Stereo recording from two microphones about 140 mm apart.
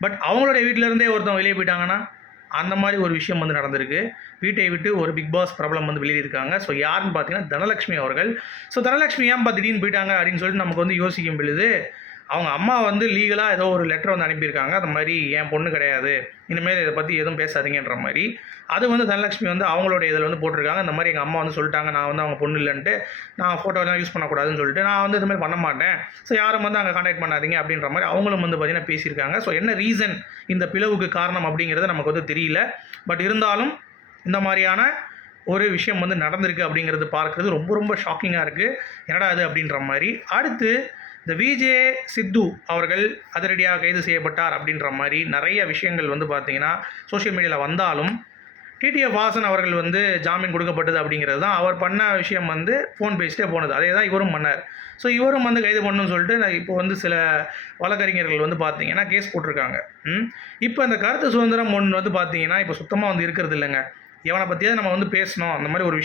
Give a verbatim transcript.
But அவங்களுடைய வீட்டிலேருந்தே ஒருத்தவங்க வெளியே போயிட்டாங்கன்னா அந்த மாதிரி ஒரு விஷயம் வந்து நடந்திருக்கு. வீட்டை விட்டு ஒரு பிக் பாஸ் பிரபலம் வந்து வெளியிருக்காங்க. ஸோ யாருன்னு பார்த்தீங்கன்னா தனலட்சுமி அவர்கள். ஸோ தனலட்சுமி ஏன் பார்த்து திடீர்னு போயிட்டாங்க அப்படின்னு சொல்லிட்டு நமக்கு வந்து யோசிக்கும் பொழுது, அவங்க அம்மா வந்து லீகலாக ஏதோ ஒரு லெட்டர் வந்து அனுப்பியிருக்காங்க. அந்த மாதிரி என் பொண்ணு கிடையாது, இனிமேல் இதை பற்றி எதுவும் பேசாதீங்கன்ற மாதிரி. அது வந்து தனலட்சுமி வந்து அவங்களோட இதில் வந்து போட்டிருக்காங்க. இந்த மாதிரி எங்கள் அம்மா வந்து சொல்லிட்டாங்க, நான் வந்து அவங்க பொண்ணு இல்லைன்ட்டு, நான் ஃபோட்டோலாம் யூஸ் பண்ணக்கூடாதுன்னு சொல்லிட்டு நான் வந்து இதுமாதிரி பண்ண மாட்டேன், ஸோ யாரும் வந்து அங்கே கான்டாக்ட் பண்ணாதீங்க அப்படின்ற மாதிரி அவங்களும் வந்து பார்த்திங்கன்னா பேசியிருக்காங்க. ஸோ என்ன ரீசன் இந்த பிளவுக்கு காரணம் அப்படிங்கிறது நமக்கு வந்து தெரியல. பட் இருந்தாலும் இந்த மாதிரியான ஒரு விஷயம் வந்து நடந்திருக்கு அப்படிங்கிறது பார்க்குறது ரொம்ப ரொம்ப ஷாக்கிங்காக இருக்குது. என்னடா அது அப்படின்ற மாதிரி. அடுத்து இந்த விஜே சித்து அவர்கள் அதிரடியாக கைது செய்யப்பட்டார் அப்படின்ற மாதிரி நிறைய விஷயங்கள் வந்து பார்த்திங்கன்னா சோஷியல் மீடியாவில் வந்தாலும், டிடிஎஃப் வாசன் அவர்கள் வந்து ஜாமீன் கொடுக்கப்பட்டது அப்படிங்கிறது தான். அவர் பண்ண விஷயம் வந்து ஃபோன் பேசிட்டே போனது, அதே தான் இவரும் பண்ணார். ஸோ இவரும் வந்து கைது பண்ணணும்னு சொல்லிட்டு இப்போ வந்து சில வழக்கறிஞர்கள் வந்து பார்த்திங்கன்னா கேஸ் போட்டிருக்காங்க. இப்போ இந்த கருத்து சுதந்திரம் ஒன்று வந்து பார்த்திங்கன்னா இப்போ சுத்தமாக வந்து இருக்கிறது இல்லைங்க. எவனை பற்றியாவது நம்ம வந்து பேசணும், அந்த மாதிரி ஒரு விஷயம்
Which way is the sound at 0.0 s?
45° right (ahead or behind).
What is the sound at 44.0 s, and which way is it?
A man's voice, 45° right (ahead or behind).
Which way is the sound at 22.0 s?
45° right (ahead or behind).